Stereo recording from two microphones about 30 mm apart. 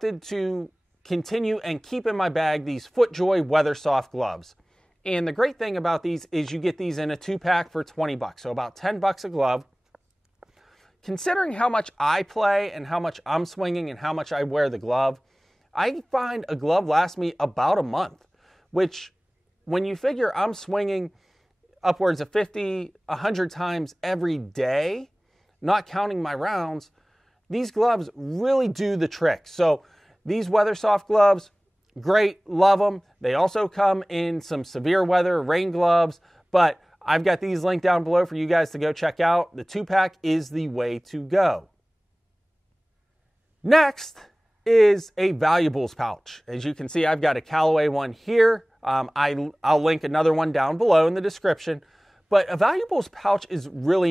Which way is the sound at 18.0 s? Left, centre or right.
Centre.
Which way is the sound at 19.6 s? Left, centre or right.
Centre.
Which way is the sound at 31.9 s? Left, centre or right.
Centre.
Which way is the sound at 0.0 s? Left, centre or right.
Centre.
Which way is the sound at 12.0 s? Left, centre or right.
Centre.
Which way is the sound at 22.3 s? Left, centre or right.
Left.